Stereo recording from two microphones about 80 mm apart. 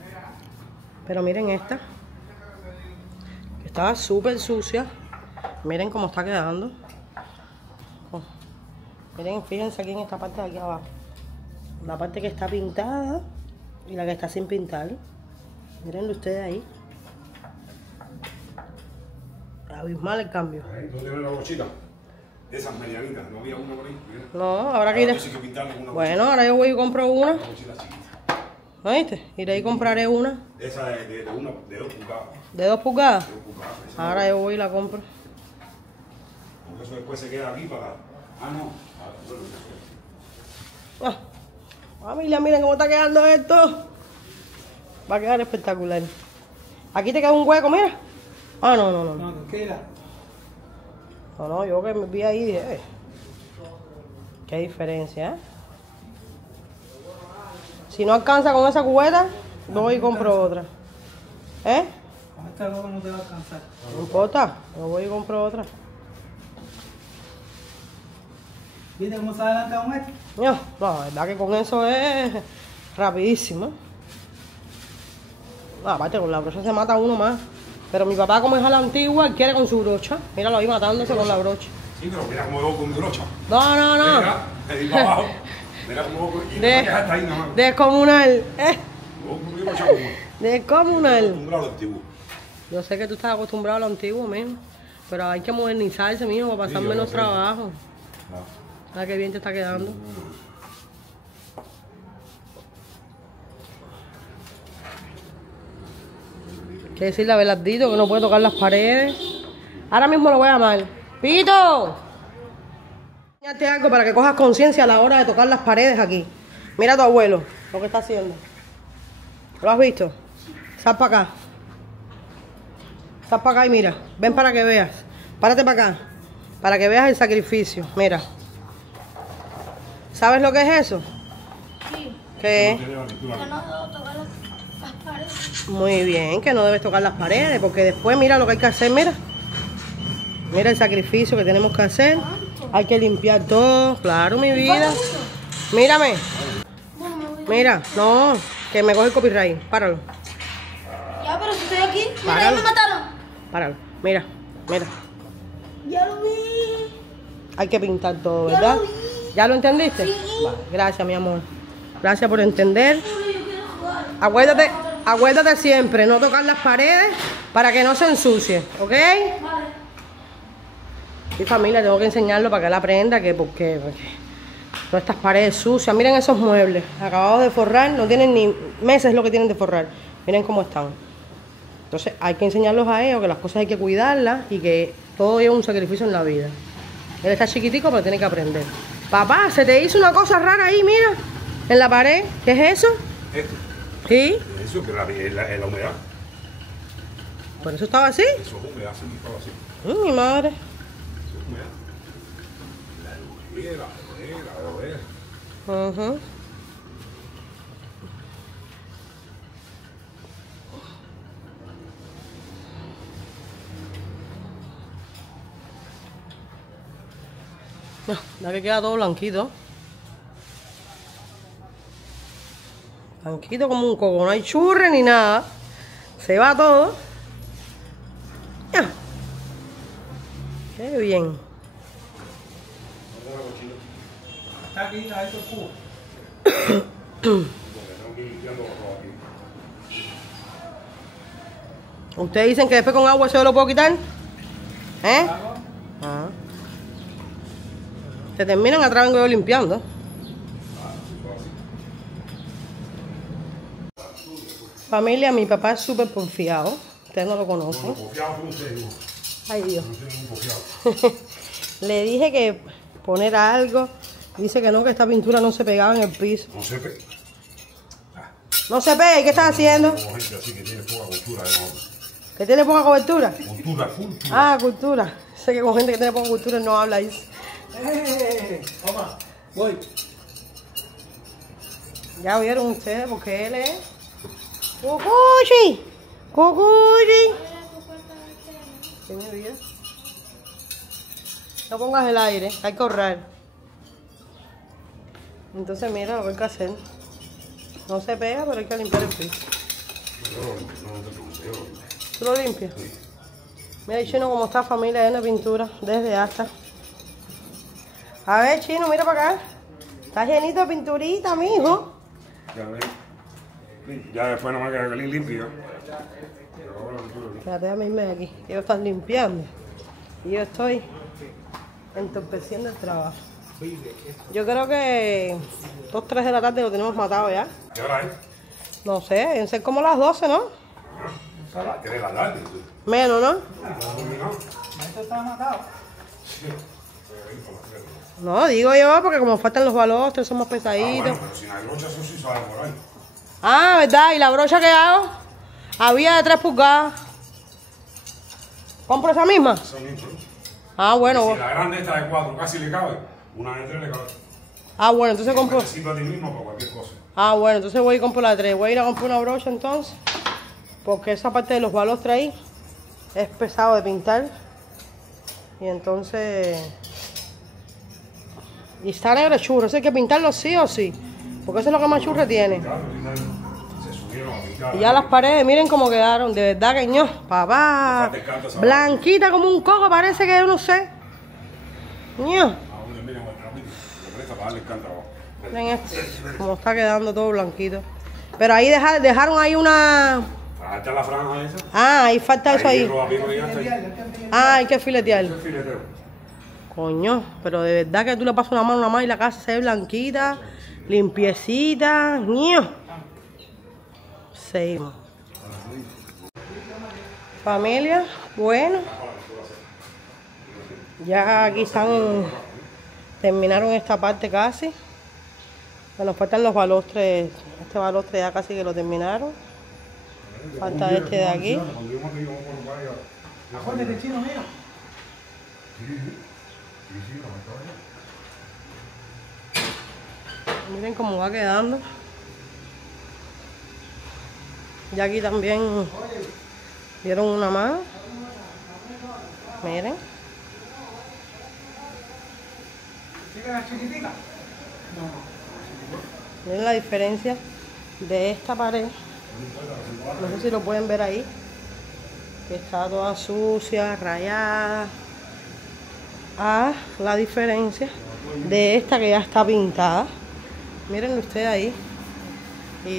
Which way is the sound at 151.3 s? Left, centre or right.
Centre.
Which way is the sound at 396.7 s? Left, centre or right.
Centre.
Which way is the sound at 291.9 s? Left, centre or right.
Centre.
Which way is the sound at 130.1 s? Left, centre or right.
Centre.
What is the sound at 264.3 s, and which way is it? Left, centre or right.
Speech, right.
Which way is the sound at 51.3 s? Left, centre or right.
Centre.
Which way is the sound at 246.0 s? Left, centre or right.
Right.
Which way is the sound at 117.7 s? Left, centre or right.
Right.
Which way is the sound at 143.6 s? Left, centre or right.
Centre.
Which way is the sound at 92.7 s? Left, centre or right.
Centre.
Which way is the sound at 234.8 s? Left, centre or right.
Centre.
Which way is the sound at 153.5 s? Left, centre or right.
Centre.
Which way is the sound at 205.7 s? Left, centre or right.
Centre.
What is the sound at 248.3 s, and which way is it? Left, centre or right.
Speech, centre.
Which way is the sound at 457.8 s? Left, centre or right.
Centre.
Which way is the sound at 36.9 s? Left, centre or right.
Centre.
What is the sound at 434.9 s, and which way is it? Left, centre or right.
Speech, centre.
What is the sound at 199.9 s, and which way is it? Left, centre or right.
A woman's voice, centre.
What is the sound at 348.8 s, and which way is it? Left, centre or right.
Speech, centre.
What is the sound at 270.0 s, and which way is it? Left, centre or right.
Speech, centre.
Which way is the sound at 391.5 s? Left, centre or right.
Centre.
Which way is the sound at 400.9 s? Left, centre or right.
Centre.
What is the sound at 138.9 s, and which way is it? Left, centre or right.
Speech, centre.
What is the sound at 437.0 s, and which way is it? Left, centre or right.
Speech, centre.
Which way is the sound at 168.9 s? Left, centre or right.
Centre.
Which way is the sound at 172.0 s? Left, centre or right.
Centre.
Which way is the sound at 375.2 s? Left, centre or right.
Centre.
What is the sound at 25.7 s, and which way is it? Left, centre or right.
Speech, centre.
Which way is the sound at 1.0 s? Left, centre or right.
Right.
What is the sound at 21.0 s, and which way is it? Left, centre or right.
Speech, left.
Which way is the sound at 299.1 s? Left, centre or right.
Centre.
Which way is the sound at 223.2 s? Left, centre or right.
Centre.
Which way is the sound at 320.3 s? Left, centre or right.
Left.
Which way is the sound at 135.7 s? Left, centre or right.
Centre.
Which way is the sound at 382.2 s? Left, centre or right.
Centre.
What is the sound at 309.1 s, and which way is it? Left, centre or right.
A woman's voice, centre.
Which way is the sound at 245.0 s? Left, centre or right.
Centre.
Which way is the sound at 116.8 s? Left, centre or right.
Centre.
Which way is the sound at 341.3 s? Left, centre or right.
Left.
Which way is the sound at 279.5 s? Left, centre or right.
Right.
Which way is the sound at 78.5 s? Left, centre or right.
Right.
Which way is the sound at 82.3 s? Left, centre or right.
Centre.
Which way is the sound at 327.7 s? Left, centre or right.
Left.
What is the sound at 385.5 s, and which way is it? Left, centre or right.
A woman's voice, centre.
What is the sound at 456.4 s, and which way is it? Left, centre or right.
Speech, centre.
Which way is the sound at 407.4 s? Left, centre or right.
Centre.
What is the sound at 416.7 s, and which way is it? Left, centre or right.
Speech, centre.